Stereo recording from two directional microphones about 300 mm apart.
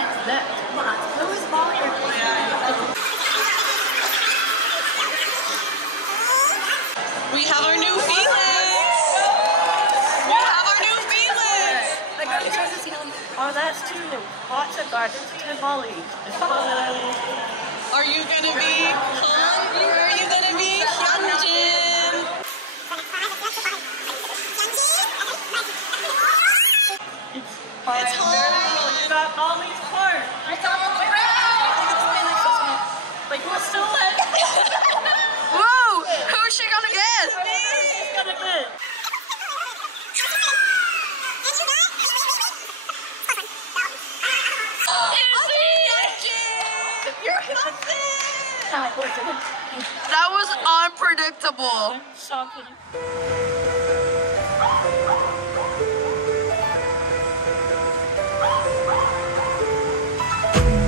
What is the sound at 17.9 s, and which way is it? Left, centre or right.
Speech, centre.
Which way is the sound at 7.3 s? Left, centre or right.
Left.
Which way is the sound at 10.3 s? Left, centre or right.
Centre.